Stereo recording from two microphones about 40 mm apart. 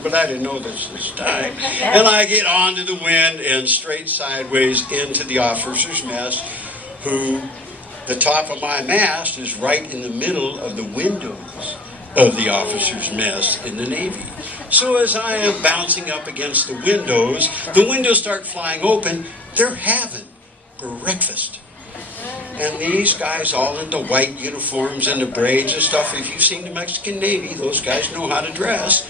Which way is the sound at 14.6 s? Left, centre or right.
Right.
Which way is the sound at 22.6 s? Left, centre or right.
Right.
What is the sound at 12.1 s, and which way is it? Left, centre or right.
A man's voice, right.